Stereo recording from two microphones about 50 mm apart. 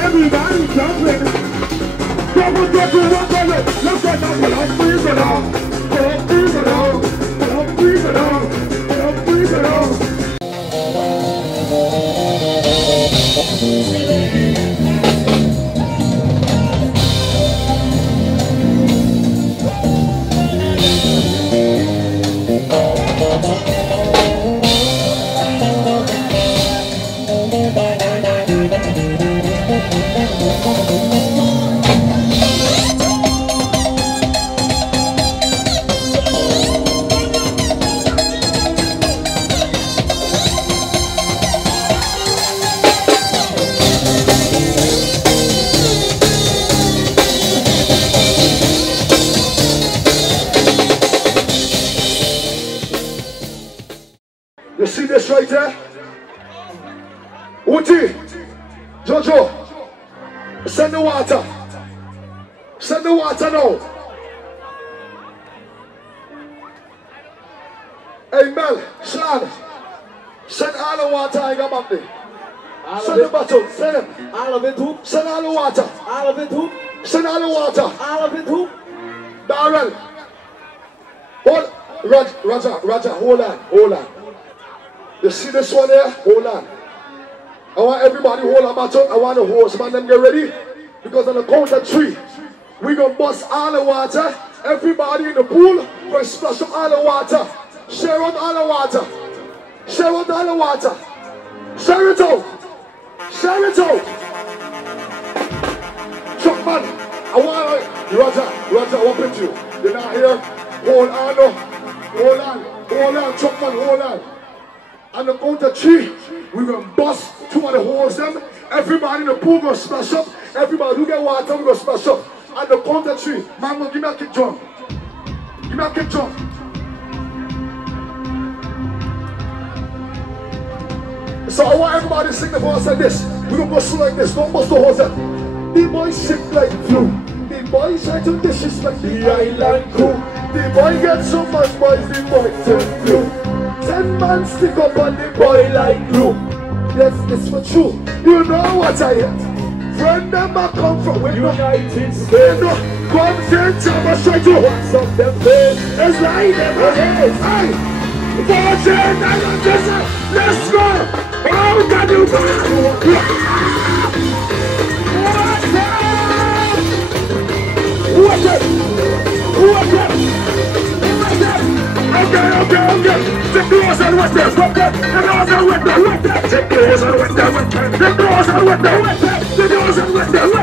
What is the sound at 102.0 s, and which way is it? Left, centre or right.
A man's voice, right.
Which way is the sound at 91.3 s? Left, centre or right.
Centre.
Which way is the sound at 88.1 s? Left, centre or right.
Centre.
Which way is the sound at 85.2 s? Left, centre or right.
Centre.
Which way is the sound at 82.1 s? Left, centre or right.
Centre.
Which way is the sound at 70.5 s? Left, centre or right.
Centre.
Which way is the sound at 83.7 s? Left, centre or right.
Right.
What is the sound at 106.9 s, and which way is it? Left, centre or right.
Music, left.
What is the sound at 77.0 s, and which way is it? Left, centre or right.
Speech, centre.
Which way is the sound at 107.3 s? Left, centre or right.
Left.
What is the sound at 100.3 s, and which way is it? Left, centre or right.
Speech, centre.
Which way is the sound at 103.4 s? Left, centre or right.
Left.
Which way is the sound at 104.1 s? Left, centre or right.
Left.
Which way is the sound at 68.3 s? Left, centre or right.
Centre.